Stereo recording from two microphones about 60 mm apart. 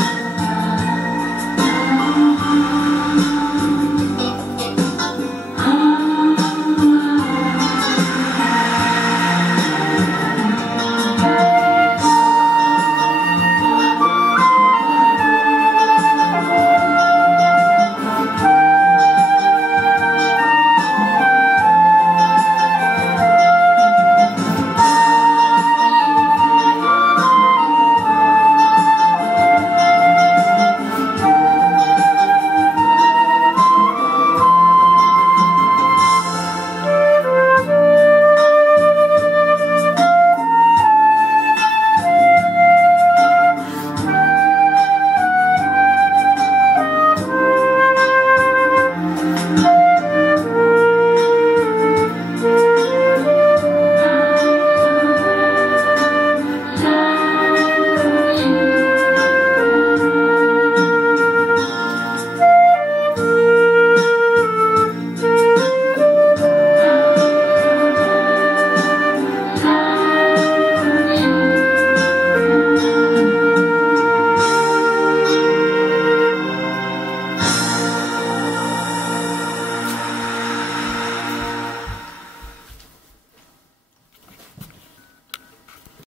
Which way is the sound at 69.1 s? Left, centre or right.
Left.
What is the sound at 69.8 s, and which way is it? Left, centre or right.
Music, centre.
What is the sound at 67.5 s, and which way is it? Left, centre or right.
Flute, left.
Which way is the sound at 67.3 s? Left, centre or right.
Centre.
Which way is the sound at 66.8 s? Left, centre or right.
Left.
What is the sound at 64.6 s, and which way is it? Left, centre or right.
Music, centre.